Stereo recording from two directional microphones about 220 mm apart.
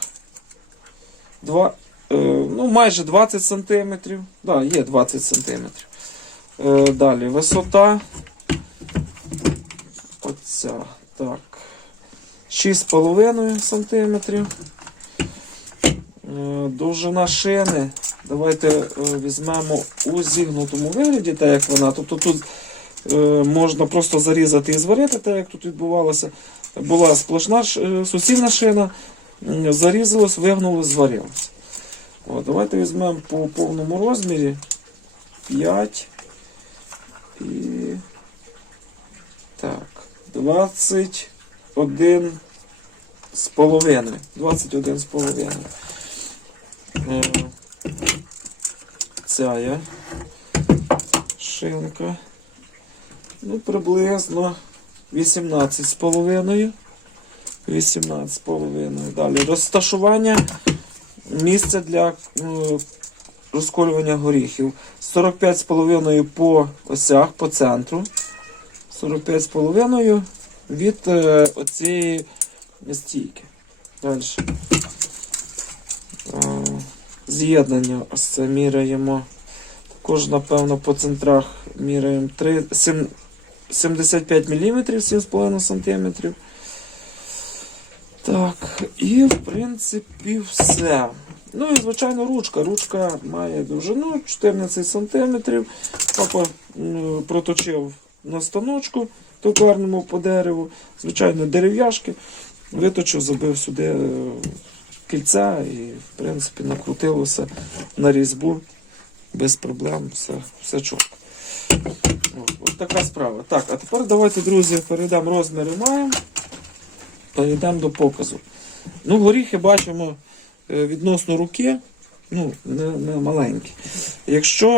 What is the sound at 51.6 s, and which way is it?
Speech, 30° right (ahead or behind).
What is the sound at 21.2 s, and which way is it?
Speech, 25° right (ahead or behind).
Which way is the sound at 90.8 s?
25° right (ahead or behind).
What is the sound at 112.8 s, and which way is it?
Speech, 25° right (ahead or behind).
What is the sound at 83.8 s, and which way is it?
Speech, 25° right (ahead or behind).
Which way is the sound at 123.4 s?
30° right (ahead or behind).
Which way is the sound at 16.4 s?
25° right (ahead or behind).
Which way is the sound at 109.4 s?
35° right (ahead or behind).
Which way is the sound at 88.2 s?
25° right (ahead or behind).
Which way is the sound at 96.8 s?
30° right (ahead or behind).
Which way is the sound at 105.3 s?
25° right (ahead or behind).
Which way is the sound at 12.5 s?
20° right (ahead or behind).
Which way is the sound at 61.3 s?
20° right (ahead or behind).